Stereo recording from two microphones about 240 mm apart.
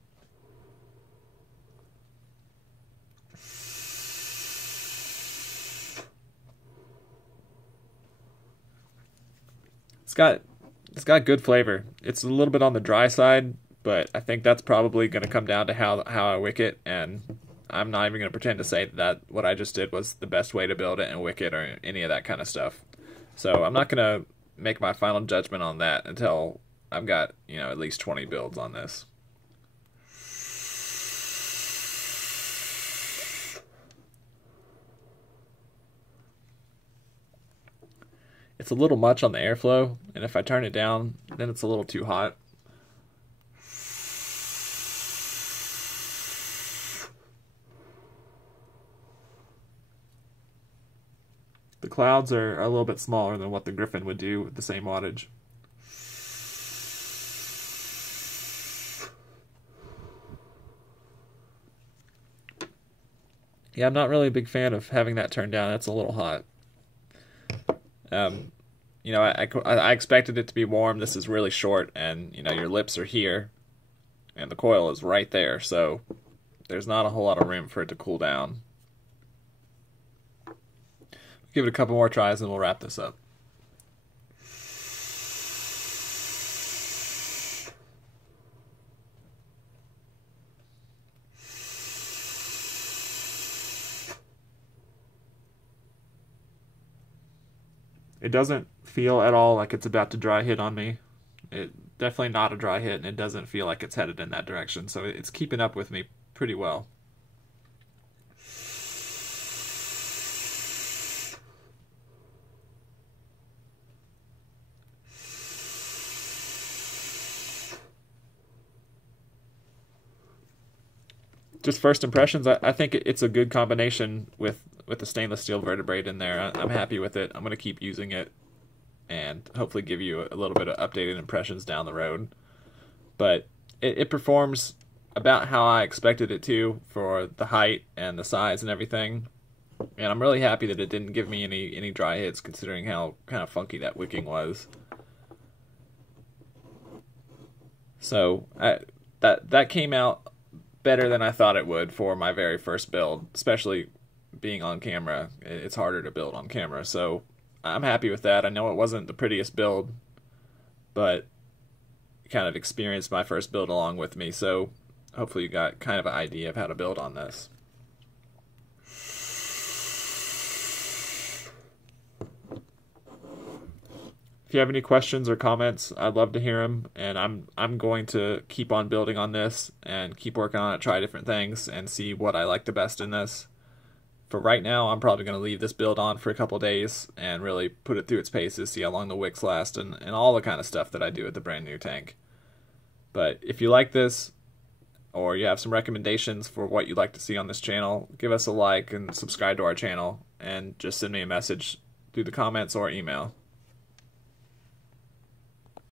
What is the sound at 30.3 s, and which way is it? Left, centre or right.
Hiss, centre.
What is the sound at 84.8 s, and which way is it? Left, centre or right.
Steam, right.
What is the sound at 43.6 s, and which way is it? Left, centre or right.
Steam, centre.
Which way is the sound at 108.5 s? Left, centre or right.
Right.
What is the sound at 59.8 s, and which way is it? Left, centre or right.
Gasp, centre.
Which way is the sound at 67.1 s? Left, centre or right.
Centre.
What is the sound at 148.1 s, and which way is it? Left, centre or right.
A man's voice, centre.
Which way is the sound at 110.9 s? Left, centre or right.
Centre.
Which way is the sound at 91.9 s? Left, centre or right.
Centre.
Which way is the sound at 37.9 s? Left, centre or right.
Centre.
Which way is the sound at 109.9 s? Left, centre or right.
Centre.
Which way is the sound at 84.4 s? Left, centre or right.
Right.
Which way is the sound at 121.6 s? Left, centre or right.
Centre.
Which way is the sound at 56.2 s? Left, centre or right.
Centre.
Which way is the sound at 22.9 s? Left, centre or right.
Centre.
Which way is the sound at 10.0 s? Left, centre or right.
Centre.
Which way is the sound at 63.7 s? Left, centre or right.
Centre.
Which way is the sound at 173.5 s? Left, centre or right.
Centre.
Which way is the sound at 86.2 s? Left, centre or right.
Centre.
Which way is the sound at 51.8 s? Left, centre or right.
Centre.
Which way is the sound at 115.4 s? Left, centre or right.
Centre.